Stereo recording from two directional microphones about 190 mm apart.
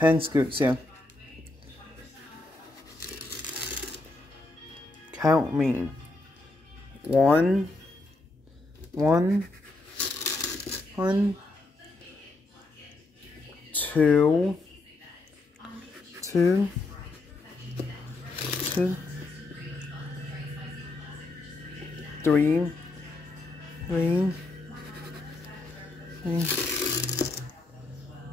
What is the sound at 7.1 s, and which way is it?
Speech, 5° right (ahead or behind).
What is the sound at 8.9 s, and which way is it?
Speech, 15° right (ahead or behind).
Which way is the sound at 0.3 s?
25° right (ahead or behind).